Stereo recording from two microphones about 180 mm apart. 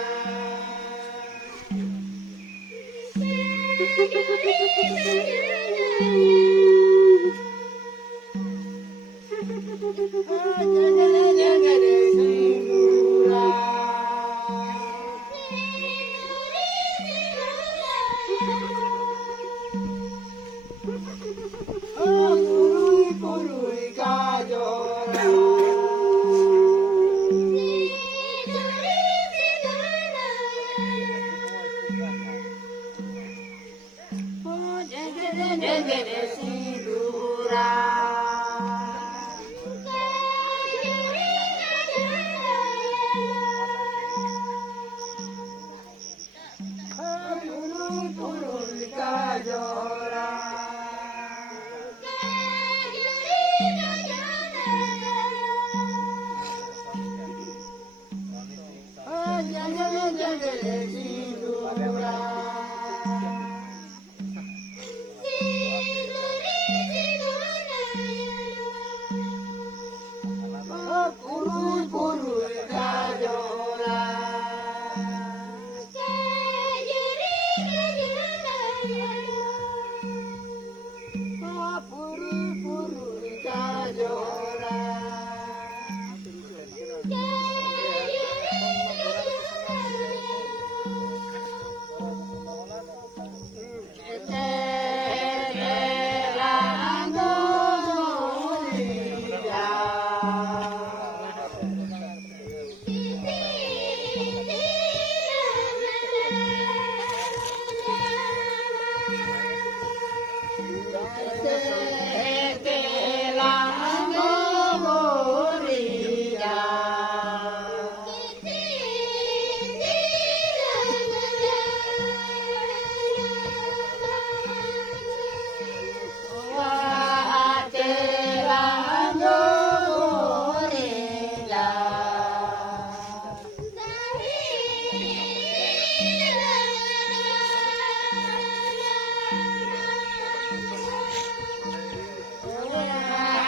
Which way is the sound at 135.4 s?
65° left (ahead or behind).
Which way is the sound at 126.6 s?
20° left (ahead or behind).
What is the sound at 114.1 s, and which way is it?
Singing, centre (ahead or behind).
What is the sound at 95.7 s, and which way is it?
Music, centre (ahead or behind).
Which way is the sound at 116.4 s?
Centre (ahead or behind).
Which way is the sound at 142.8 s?
70° left (ahead or behind).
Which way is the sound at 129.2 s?
Centre (ahead or behind).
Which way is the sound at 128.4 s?
25° left (ahead or behind).